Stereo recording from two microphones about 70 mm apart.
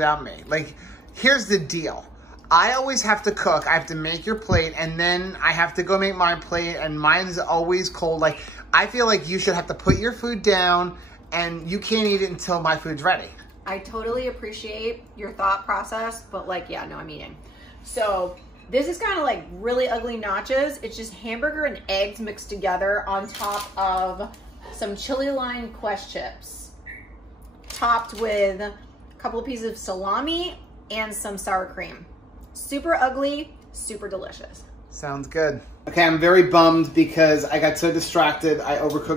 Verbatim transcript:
without me. Like, here's the deal. I always have to cook. I have to make your plate, and then I have to go make my plate, and mine's always cold. Like, I feel like you should have to put your food down, and you can't eat it until my food's ready. I totally appreciate your thought process, but like, yeah, no, I'm eating. So this is kind of like really ugly nachos. It's just hamburger and eggs mixed together on top of some chili lime Quest chips, topped with a couple of pieces of salami and some sour cream. Super ugly, super delicious. Sounds good. Okay, I'm very bummed because I got so distracted. I overcooked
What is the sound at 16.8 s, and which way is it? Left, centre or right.
A woman's voice, left.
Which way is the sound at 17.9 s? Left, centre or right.
Left.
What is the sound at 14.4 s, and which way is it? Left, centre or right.
A woman's voice, centre.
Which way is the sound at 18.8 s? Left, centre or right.
Centre.